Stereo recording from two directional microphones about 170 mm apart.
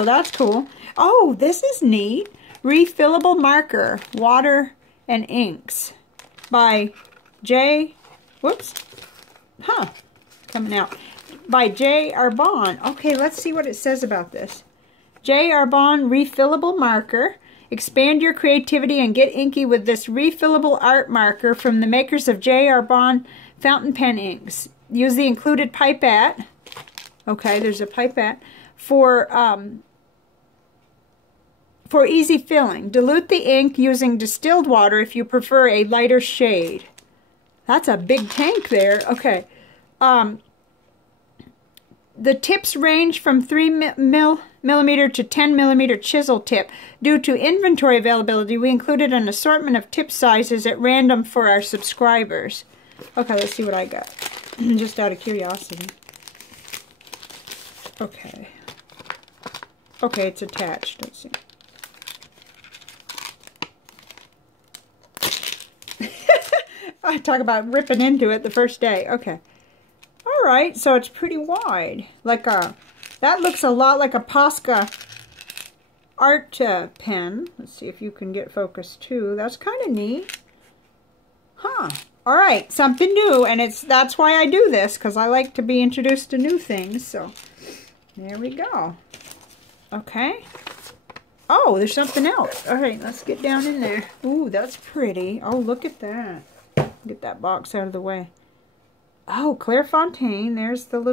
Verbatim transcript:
So that's cool. Oh, this is neat. Refillable marker, water and inks by J, whoops, huh, coming out, by J. Arbonne. Okay, let's see what it says about this. J. Arbonne refillable marker. Expand your creativity and get inky with this refillable art marker from the makers of J. Arbonne fountain pen inks. Use the included pipette. Okay, there's a pipette for um, for easy filling. Dilute the ink using distilled water if you prefer a lighter shade. That's a big tank there. Okay. Um, the tips range from three mil, millimeter to ten millimeter chisel tip. Due to inventory availability, we included an assortment of tip sizes at random for our subscribers. Okay, let's see what I got. Just out of curiosity. Okay. Okay, it's attached. Let's see. I talk about ripping into it the first day. Okay. All right, so it's pretty wide. Like a, that looks a lot like a Posca art uh, pen. Let's see if you can get focused too. That's kind of neat. Huh. All right, something new, and it's that's why I do this, because I like to be introduced to new things. So there we go. Okay. Oh, there's something else. All right, let's get down in there. Ooh, that's pretty. Oh, look at that. Get that box out of the way. Oh, Clairefontaine. There's the little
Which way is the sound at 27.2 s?
55° left (ahead or behind).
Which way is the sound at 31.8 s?
45° left (ahead or behind).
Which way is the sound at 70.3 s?
40° left (ahead or behind).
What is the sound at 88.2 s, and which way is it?
Speech, 55° left (ahead or behind).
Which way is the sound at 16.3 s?
30° left (ahead or behind).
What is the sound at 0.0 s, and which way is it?
Speech, 40° left (ahead or behind).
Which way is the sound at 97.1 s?
35° left (ahead or behind).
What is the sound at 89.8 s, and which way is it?
Speech, 40° left (ahead or behind).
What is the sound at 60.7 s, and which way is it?
Shuffling cards, 40° left (ahead or behind).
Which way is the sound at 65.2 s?
40° left (ahead or behind).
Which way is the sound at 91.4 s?
40° left (ahead or behind).